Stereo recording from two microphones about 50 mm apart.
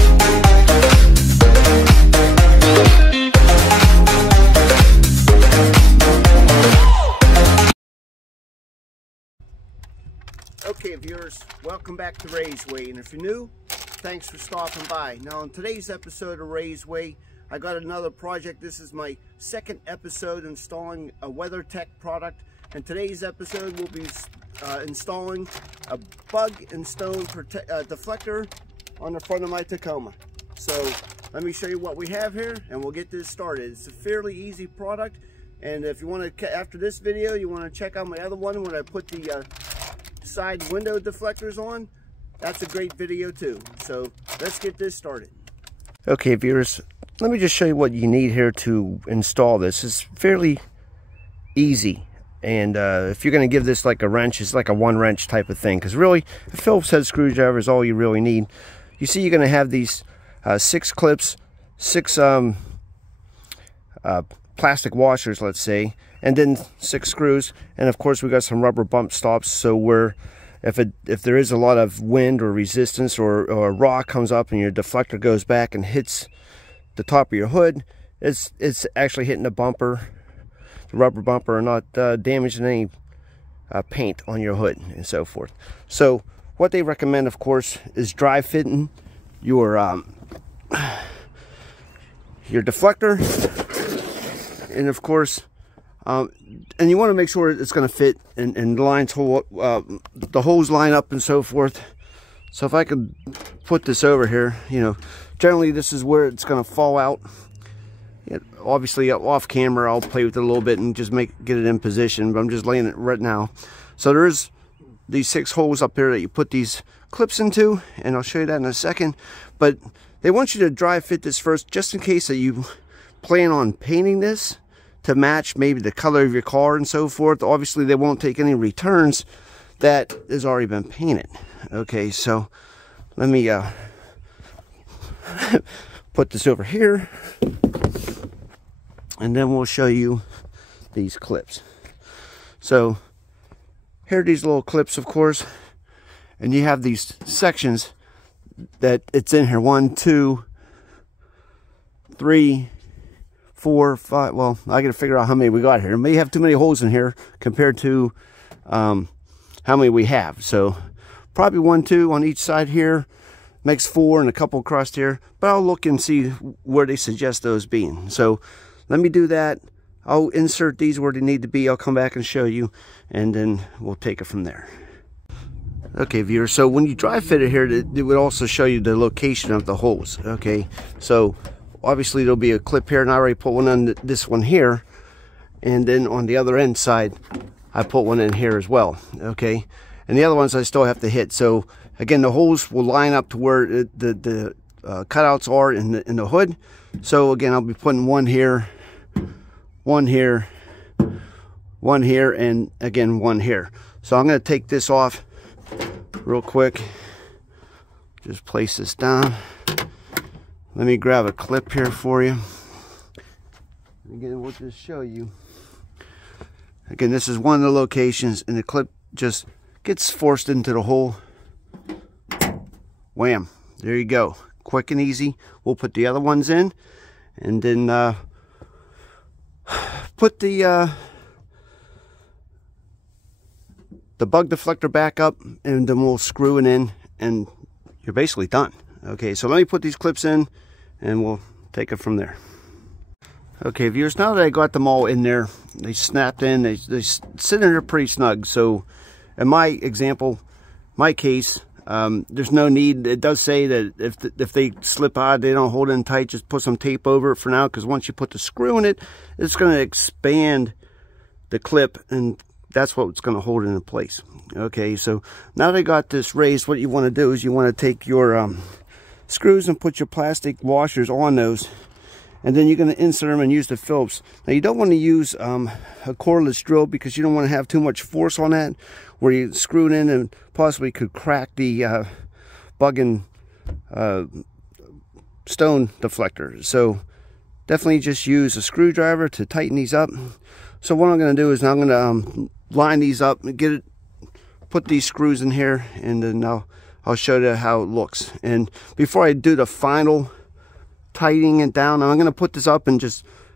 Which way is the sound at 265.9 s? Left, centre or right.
Right.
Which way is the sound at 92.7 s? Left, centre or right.
Right.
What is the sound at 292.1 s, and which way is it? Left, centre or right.
Speech, right.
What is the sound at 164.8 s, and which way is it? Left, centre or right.
Speech, centre.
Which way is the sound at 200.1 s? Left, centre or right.
Right.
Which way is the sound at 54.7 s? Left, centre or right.
Right.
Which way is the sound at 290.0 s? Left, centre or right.
Right.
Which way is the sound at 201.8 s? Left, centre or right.
Right.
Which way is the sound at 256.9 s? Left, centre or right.
Right.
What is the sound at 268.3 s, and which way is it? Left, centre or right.
Speech, right.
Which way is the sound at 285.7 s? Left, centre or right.
Right.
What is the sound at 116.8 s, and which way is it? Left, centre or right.
Speech, centre.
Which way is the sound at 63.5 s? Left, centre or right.
Right.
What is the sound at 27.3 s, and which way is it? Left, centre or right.
Speech, right.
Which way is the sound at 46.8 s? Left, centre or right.
Right.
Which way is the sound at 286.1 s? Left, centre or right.
Centre.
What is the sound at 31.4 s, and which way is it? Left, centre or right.
Speech, right.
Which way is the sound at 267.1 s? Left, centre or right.
Right.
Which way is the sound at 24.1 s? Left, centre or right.
Right.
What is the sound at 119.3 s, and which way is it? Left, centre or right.
Speech, centre.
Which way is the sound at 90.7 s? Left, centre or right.
Right.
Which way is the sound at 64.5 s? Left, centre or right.
Right.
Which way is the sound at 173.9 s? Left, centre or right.
Centre.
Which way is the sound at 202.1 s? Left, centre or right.
Right.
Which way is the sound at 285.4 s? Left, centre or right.
Centre.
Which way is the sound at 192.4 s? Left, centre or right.
Left.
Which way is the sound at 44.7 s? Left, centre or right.
Right.